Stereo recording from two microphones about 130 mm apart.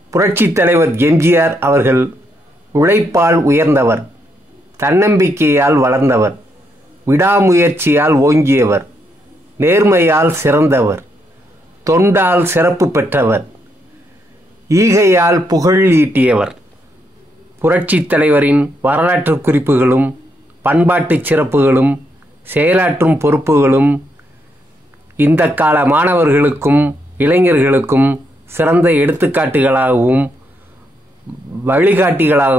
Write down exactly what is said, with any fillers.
புரட்சித் தலைவர் எம்ஜிஆர் அவர்கள் உழைப்பால் உயர்ந்தவர், தன்னம்பிக்கையால் வளர்ந்தவர், விடாமுயற்சியால் ஓங்கியவர், நேர்மையால் சிறந்தவர், தொண்டால் சிறப்பு பெற்றவர், ஈகையால் புகழ் ஈட்டியவர். புரட்சித் தலைவரின் வரலாற்று குறிப்புகளும் பண்பாட்டு சிறப்புகளும் செயலாற்றும் பொறுப்புகளும் இந்த கால மாணவர்களுக்கும் இளைஞர்களுக்கும் சிறந்த எடுத்துக்காட்டுகளாகவும் வழிகாட்டிகளாகவும்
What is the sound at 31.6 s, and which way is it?
Speech, 15° right (ahead or behind).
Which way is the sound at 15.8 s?
15° right (ahead or behind).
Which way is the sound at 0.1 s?
20° right (ahead or behind).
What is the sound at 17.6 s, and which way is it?
Speech, 15° right (ahead or behind).